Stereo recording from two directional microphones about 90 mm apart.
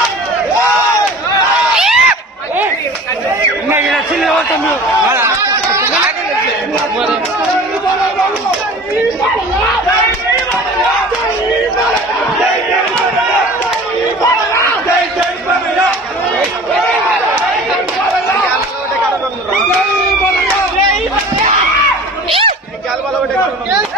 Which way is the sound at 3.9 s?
Centre (ahead or behind).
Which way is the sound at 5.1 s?
30° right (ahead or behind).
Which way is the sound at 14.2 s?
35° left (ahead or behind).